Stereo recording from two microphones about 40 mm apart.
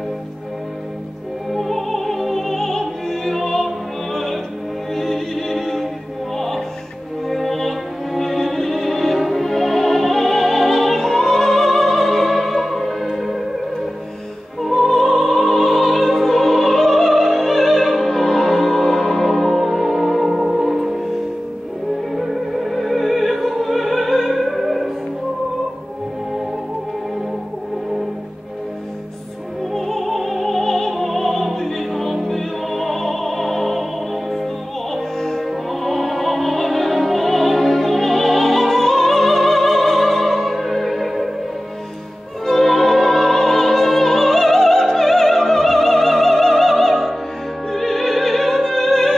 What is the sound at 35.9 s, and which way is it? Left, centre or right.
Music, centre.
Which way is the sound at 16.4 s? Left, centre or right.
Centre.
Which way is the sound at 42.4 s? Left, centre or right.
Centre.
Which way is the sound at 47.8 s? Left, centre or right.
Centre.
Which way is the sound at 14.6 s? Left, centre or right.
Centre.